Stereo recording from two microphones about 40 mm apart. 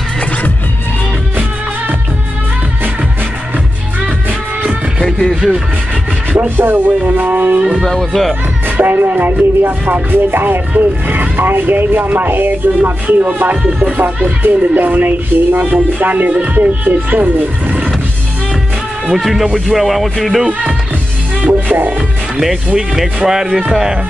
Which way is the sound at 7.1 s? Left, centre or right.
Right.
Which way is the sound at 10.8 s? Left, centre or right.
Right.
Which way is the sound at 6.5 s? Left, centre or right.
Right.